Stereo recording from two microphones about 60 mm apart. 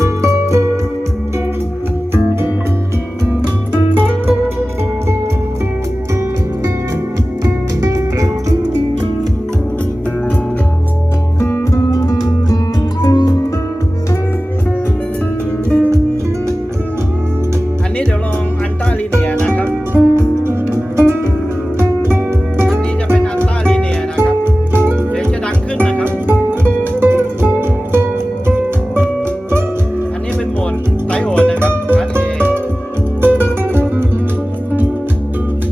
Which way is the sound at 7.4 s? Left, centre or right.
Right.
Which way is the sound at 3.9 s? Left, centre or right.
Right.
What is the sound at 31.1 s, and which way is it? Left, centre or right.
Music, centre.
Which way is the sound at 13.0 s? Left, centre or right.
Left.